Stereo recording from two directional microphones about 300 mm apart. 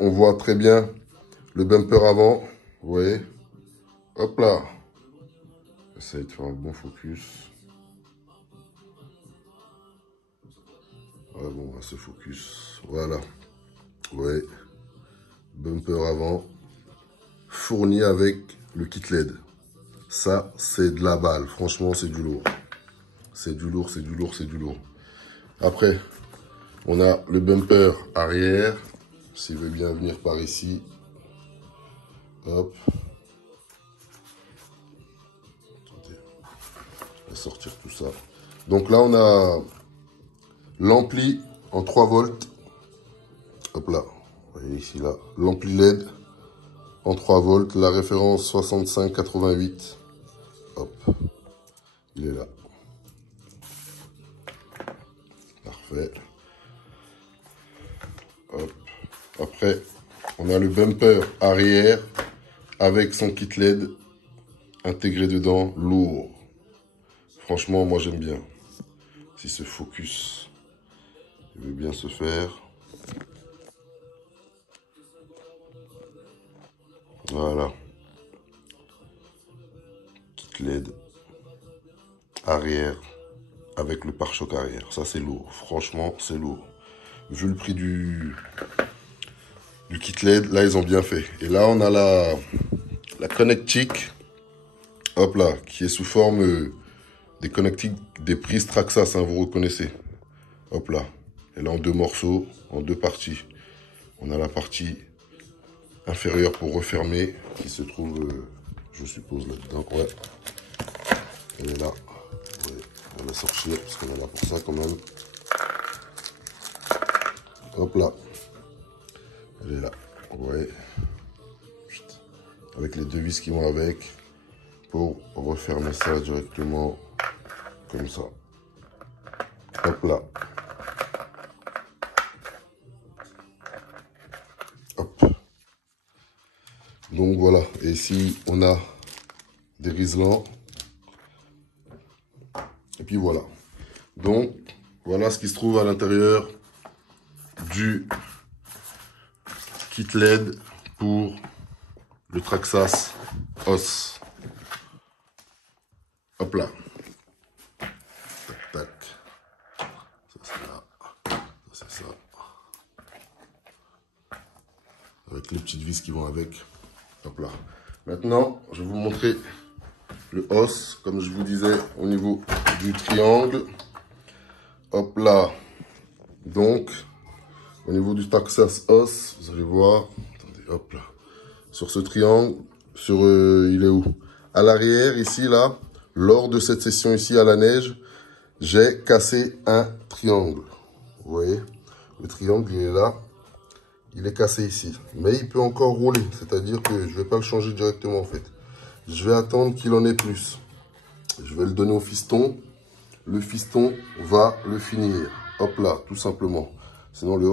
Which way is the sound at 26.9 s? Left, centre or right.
Centre.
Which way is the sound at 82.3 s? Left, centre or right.
Centre.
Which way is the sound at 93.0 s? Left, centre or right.
Centre.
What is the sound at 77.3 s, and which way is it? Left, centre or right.
Speech, centre.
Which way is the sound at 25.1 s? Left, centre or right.
Centre.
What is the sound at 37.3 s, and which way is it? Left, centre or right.
Speech, centre.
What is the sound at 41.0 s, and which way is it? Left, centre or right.
Speech, centre.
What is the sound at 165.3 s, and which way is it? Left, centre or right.
Speech, centre.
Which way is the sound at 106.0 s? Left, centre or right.
Centre.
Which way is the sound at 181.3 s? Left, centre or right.
Centre.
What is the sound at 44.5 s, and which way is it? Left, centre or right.
Speech, centre.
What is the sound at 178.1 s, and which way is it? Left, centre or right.
Speech, centre.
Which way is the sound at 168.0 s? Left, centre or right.
Centre.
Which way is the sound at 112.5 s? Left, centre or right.
Centre.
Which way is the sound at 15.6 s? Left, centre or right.
Centre.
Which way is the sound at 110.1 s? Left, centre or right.
Centre.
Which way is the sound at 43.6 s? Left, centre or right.
Centre.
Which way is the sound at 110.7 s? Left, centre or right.
Centre.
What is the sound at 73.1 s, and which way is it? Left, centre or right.
Music, right.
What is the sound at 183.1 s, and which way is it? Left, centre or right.
Speech, centre.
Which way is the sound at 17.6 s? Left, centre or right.
Centre.